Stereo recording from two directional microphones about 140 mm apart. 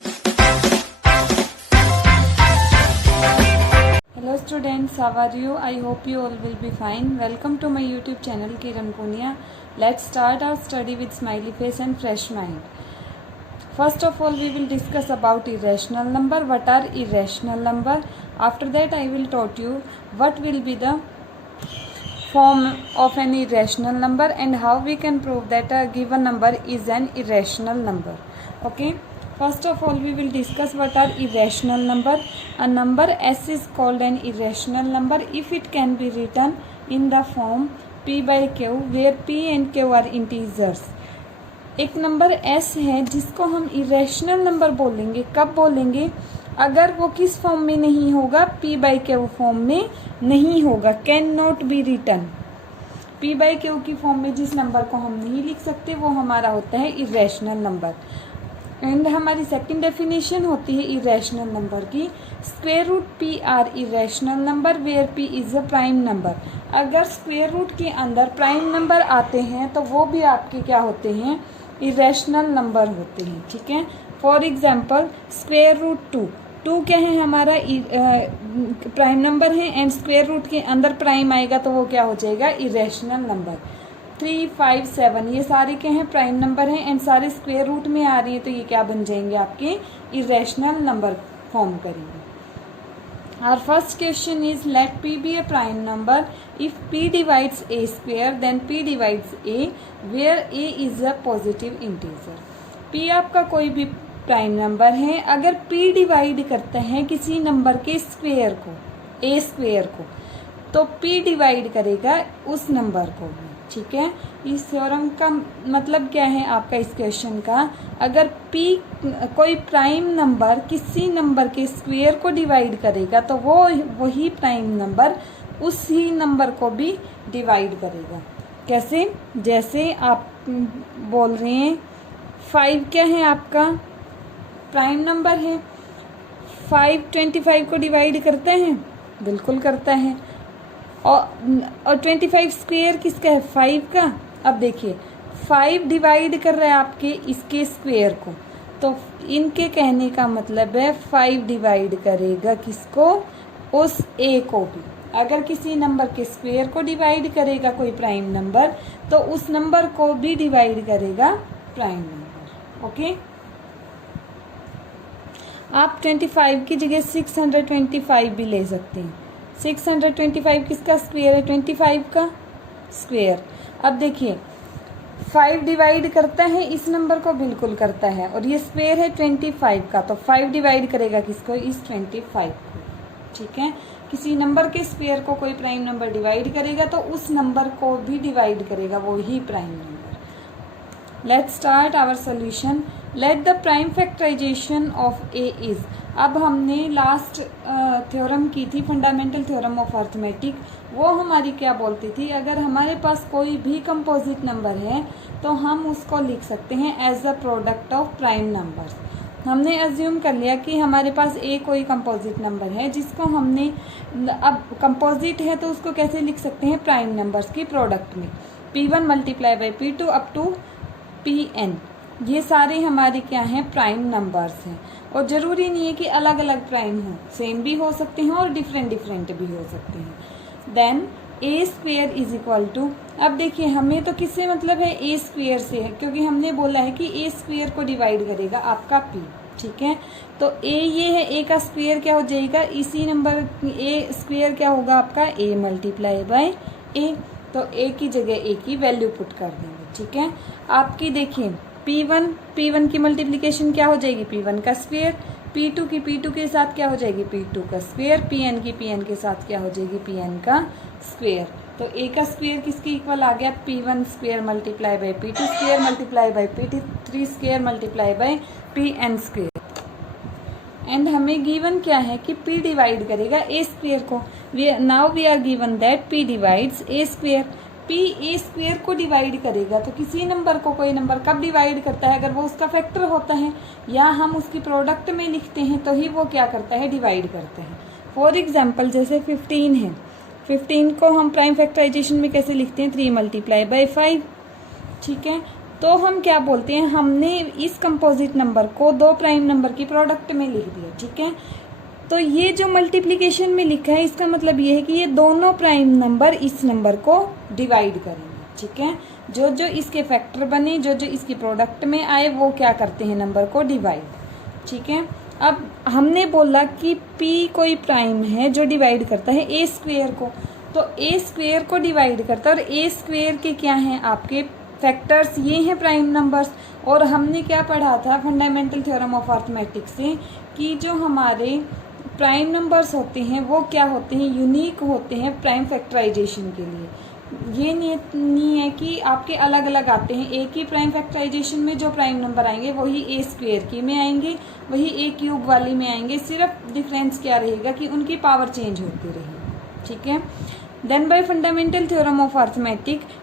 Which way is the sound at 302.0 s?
60° right (ahead or behind).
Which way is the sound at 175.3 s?
30° right (ahead or behind).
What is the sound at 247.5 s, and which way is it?
A woman's voice, 40° right (ahead or behind).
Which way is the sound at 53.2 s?
45° right (ahead or behind).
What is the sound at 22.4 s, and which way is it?
A woman's voice, 35° right (ahead or behind).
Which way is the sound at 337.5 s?
40° right (ahead or behind).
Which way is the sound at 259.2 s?
35° right (ahead or behind).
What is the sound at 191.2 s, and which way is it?
A woman's voice, 45° right (ahead or behind).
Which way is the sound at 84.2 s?
40° right (ahead or behind).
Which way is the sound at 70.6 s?
35° right (ahead or behind).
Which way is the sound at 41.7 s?
45° right (ahead or behind).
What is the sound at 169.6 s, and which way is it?
A woman's voice, 50° right (ahead or behind).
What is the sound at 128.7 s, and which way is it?
A woman's voice, 45° right (ahead or behind).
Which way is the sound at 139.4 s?
35° right (ahead or behind).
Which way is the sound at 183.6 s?
50° right (ahead or behind).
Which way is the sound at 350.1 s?
40° right (ahead or behind).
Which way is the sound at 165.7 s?
55° right (ahead or behind).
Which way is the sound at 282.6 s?
45° right (ahead or behind).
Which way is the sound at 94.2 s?
40° right (ahead or behind).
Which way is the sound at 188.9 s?
40° right (ahead or behind).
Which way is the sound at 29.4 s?
50° right (ahead or behind).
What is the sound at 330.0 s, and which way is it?
A woman's voice, 40° right (ahead or behind).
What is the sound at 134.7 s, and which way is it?
A woman's voice, 40° right (ahead or behind).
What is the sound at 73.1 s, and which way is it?
A woman's voice, 50° right (ahead or behind).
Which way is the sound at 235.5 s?
40° right (ahead or behind).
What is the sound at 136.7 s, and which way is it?
A woman's voice, 45° right (ahead or behind).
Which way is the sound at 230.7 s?
50° right (ahead or behind).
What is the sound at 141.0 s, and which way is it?
A woman's voice, 45° right (ahead or behind).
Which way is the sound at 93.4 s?
45° right (ahead or behind).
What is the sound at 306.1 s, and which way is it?
A woman's voice, 50° right (ahead or behind).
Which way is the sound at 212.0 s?
45° right (ahead or behind).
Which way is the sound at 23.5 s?
35° right (ahead or behind).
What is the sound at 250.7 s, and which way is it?
A woman's voice, 40° right (ahead or behind).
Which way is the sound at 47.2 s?
35° right (ahead or behind).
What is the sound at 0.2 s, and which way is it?
Music, centre (ahead or behind).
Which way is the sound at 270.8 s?
40° right (ahead or behind).